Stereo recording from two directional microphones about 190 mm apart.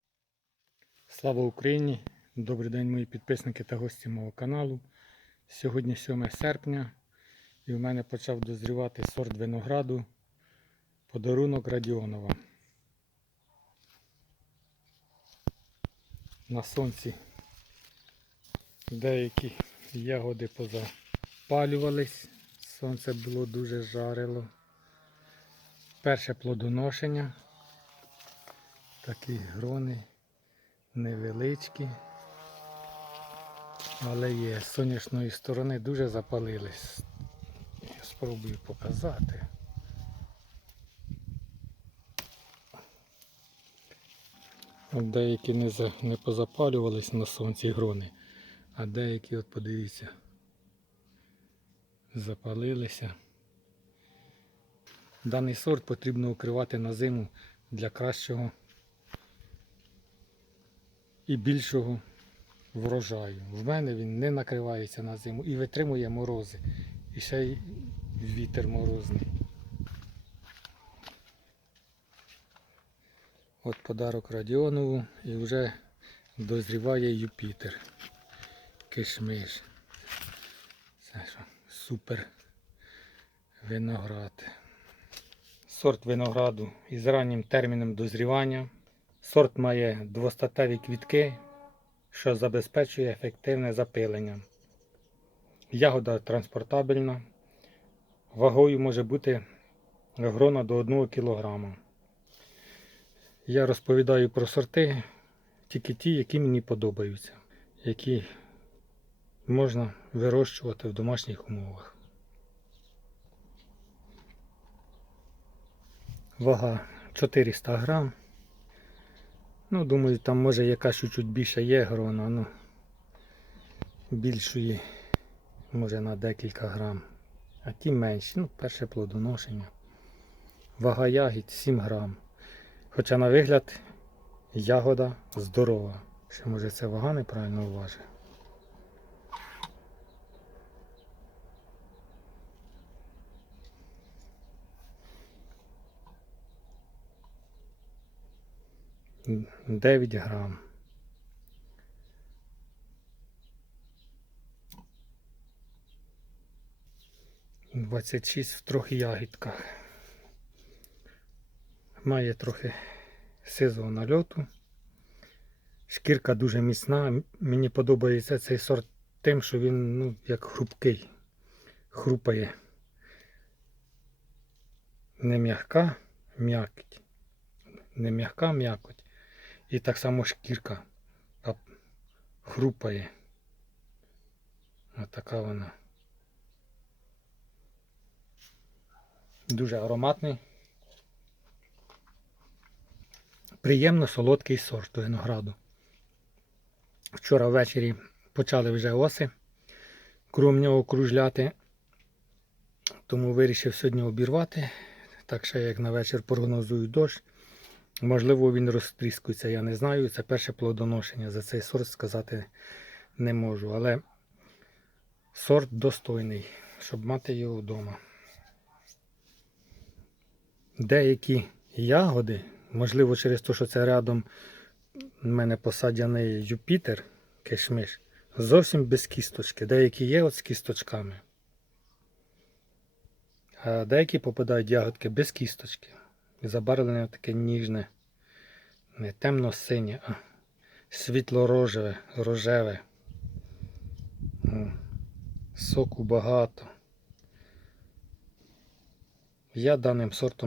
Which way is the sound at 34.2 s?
5° left (ahead or behind).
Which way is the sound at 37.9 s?
Centre (ahead or behind).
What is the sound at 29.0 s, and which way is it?
Speech, 10° right (ahead or behind).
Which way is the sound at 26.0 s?
10° left (ahead or behind).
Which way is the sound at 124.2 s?
20° right (ahead or behind).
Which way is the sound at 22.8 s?
15° left (ahead or behind).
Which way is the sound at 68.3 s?
25° right (ahead or behind).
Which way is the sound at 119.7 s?
15° right (ahead or behind).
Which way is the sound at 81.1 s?
25° right (ahead or behind).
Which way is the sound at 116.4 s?
15° right (ahead or behind).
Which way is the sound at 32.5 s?
30° right (ahead or behind).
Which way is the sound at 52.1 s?
30° right (ahead or behind).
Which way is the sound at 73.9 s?
25° right (ahead or behind).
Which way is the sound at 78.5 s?
25° right (ahead or behind).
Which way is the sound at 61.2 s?
30° right (ahead or behind).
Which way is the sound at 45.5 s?
30° right (ahead or behind).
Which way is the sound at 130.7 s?
15° right (ahead or behind).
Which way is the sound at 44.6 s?
25° right (ahead or behind).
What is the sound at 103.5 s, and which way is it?
Speech, 10° right (ahead or behind).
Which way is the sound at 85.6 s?
10° right (ahead or behind).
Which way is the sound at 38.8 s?
Centre (ahead or behind).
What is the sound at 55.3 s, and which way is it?
Speech, 30° right (ahead or behind).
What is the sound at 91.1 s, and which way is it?
Speech, 10° right (ahead or behind).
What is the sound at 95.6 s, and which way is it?
Speech, 10° right (ahead or behind).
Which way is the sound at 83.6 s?
25° right (ahead or behind).